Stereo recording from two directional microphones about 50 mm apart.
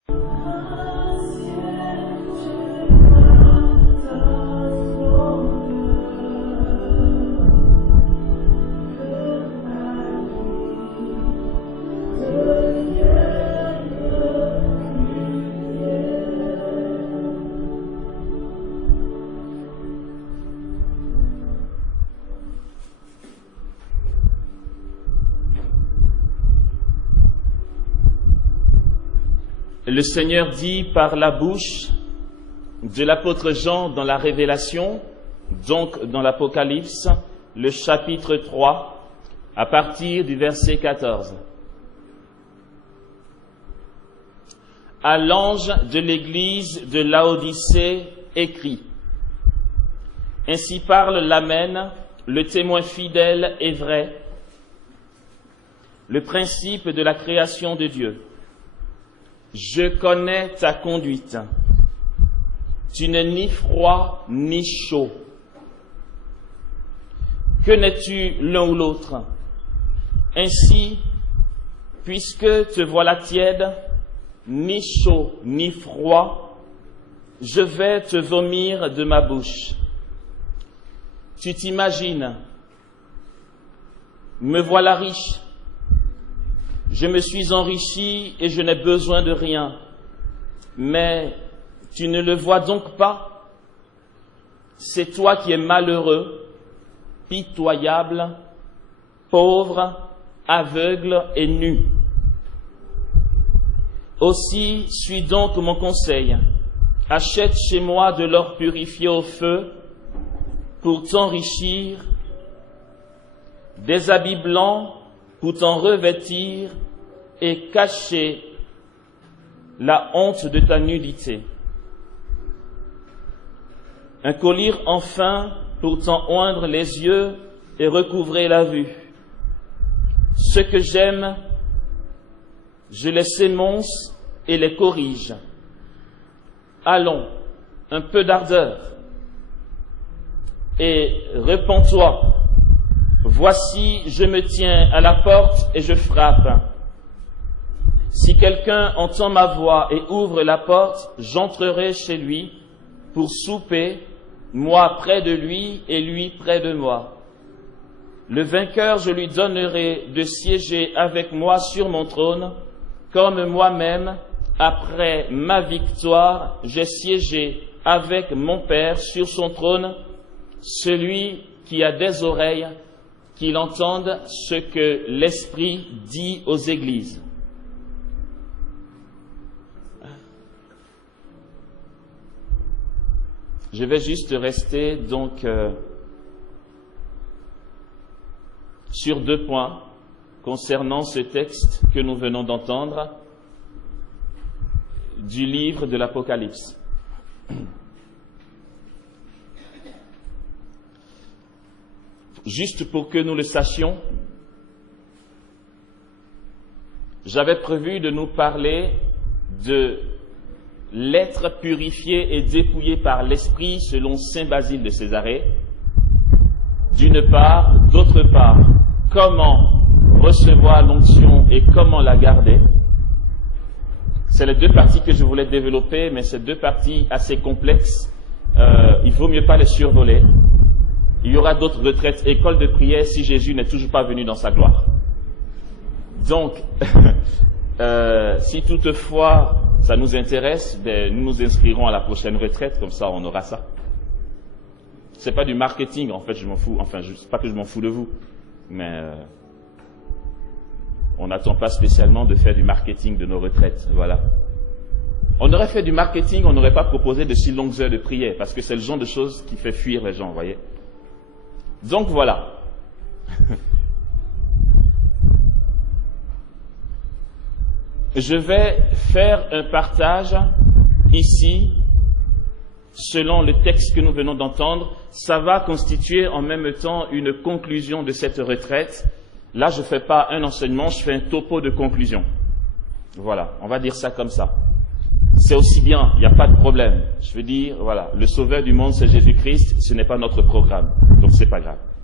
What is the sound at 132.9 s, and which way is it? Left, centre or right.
A man's voice, left.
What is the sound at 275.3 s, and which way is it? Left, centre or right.
A man's voice, left.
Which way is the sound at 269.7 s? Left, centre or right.
Left.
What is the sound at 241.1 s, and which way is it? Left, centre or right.
A man's voice, left.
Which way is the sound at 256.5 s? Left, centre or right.
Centre.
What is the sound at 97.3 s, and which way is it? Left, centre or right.
A man's voice, left.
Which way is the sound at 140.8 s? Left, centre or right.
Left.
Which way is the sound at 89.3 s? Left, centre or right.
Left.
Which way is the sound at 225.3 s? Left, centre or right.
Left.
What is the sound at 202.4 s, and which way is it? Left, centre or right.
A man's voice, left.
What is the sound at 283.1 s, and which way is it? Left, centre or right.
A man's voice, centre.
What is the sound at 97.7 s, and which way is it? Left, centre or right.
A man's voice, centre.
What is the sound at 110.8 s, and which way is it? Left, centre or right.
A man's voice, left.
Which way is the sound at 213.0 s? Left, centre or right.
Centre.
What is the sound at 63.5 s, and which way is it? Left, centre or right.
A man's voice, centre.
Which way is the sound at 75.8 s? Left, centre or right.
Left.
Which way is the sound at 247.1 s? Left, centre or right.
Left.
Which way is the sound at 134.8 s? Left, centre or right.
Left.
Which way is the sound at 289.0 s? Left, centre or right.
Left.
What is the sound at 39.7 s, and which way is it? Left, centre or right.
A man's voice, left.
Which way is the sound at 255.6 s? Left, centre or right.
Left.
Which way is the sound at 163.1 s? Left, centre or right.
Centre.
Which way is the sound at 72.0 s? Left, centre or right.
Left.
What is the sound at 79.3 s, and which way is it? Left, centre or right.
A man's voice, centre.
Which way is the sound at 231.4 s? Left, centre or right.
Left.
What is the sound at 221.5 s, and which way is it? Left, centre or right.
A man's voice, left.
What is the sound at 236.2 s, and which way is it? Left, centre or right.
A man's voice, centre.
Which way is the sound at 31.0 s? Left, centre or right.
Left.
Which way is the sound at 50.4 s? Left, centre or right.
Left.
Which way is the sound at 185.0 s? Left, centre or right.
Centre.